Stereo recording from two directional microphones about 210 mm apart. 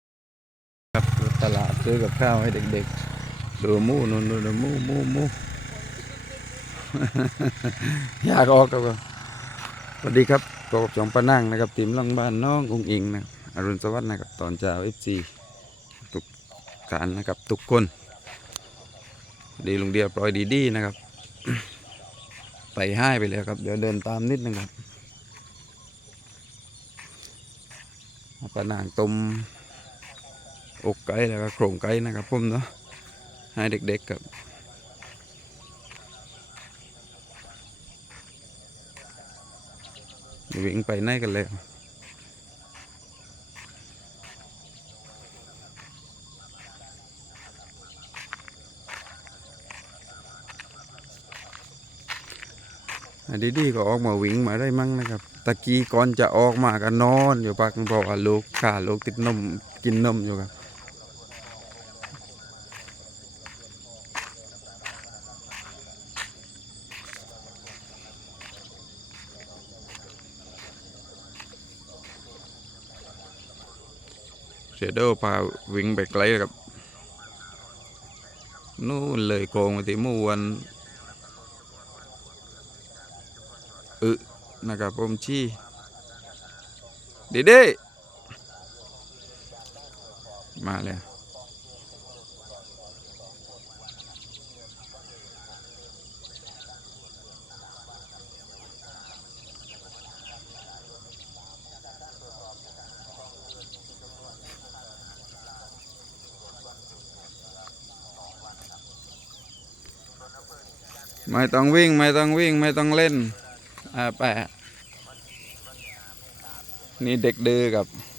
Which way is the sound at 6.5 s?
75° left (ahead or behind).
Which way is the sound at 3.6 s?
5° right (ahead or behind).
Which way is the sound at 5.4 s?
70° left (ahead or behind).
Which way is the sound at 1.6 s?
10° right (ahead or behind).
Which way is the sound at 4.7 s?
65° left (ahead or behind).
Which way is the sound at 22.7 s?
Centre (ahead or behind).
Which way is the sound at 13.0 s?
10° left (ahead or behind).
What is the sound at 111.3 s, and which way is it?
Speech, 10° right (ahead or behind).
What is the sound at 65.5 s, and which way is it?
Cricket, centre (ahead or behind).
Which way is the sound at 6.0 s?
50° left (ahead or behind).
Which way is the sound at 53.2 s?
15° right (ahead or behind).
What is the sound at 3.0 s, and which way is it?
Vehicle, 15° left (ahead or behind).